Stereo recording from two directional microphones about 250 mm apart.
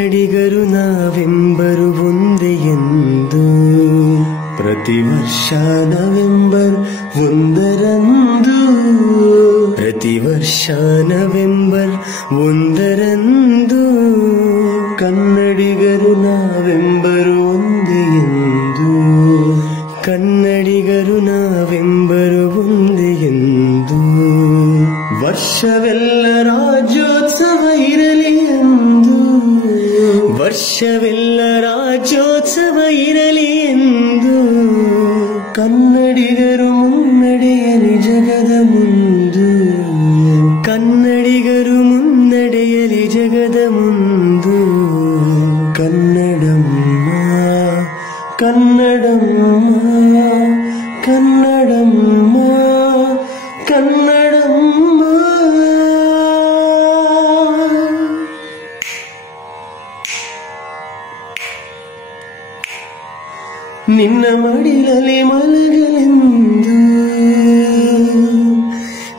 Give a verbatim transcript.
ಅಡಿಗರು ನಾವೆಂಬರು ಒಂದೇ ಎಂದು ಪ್ರತಿ ವರ್ಷ ನವೆಂಬರ್ ಒಂದರಂದು ಪ್ರತಿ ವರ್ಷ ನವೆಂಬರ್ ಒಂದರಂದು ಕನ್ನಡಿಗರು ನಾವೆಂಬರು ಒಂದೇ ಎಂದು ಕನ್ನಡಿಗರು ನಾವೆಂಬರು ಒಂದೇ ಎಂದು ವರ್ಷವೆಲ್ಲ ರಾಜ್ಯೋತ್ಸವ ಇರಲಿ ಎಂದು ವರ್ಷವೆಲ್ಲ ರಾಜ್ಯೋತ್ಸವ ಇರಲಿ ಎಂದು ಕನ್ನಡಿಗರು ಮುನ್ನಡೆಯಲಿ ಜಗದ ಮುಂದು ಕನ್ನಡಿಗರು ಮುನ್ನಡೆಯಲಿ ಜಗದ ಮುಂದು ಕನ್ನಡಮ್ಮ ಕನ್ನಡಮ್ಮ ಕನ್ನಡಮ್ಮ ಕನ್ನಡಮ್ಮ. ನಿನ್ನ ಮಡಿಲಲ್ಲಿ ಮಲಗಲೆಂದು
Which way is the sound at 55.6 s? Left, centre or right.
Left.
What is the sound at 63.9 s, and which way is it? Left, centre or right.
Music, left.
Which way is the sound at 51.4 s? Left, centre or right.
Left.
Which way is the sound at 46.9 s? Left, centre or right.
Left.